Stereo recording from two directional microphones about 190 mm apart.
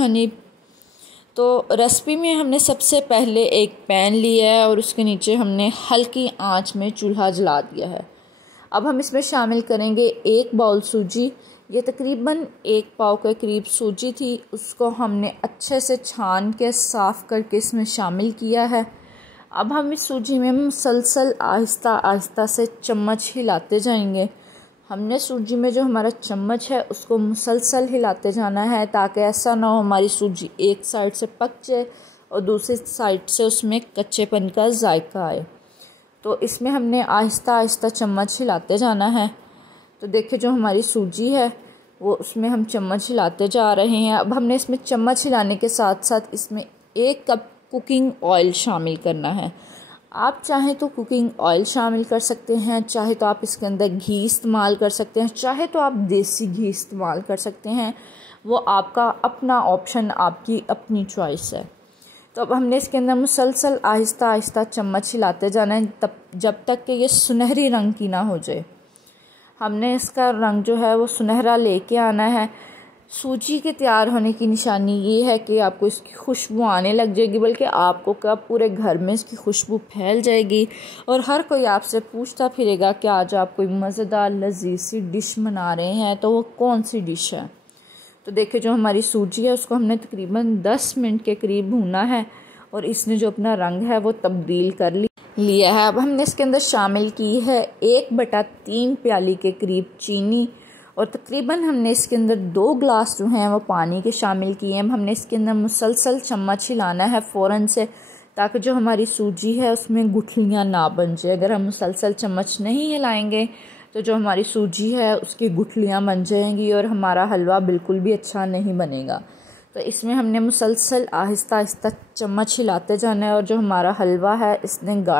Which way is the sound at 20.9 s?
15° left (ahead or behind).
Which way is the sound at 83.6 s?
10° left (ahead or behind).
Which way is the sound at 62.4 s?
10° left (ahead or behind).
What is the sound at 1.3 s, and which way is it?
A woman's voice, 25° left (ahead or behind).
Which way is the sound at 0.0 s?
30° left (ahead or behind).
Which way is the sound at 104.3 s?
15° left (ahead or behind).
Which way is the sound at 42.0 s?
10° left (ahead or behind).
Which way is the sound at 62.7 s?
10° left (ahead or behind).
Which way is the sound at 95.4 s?
25° left (ahead or behind).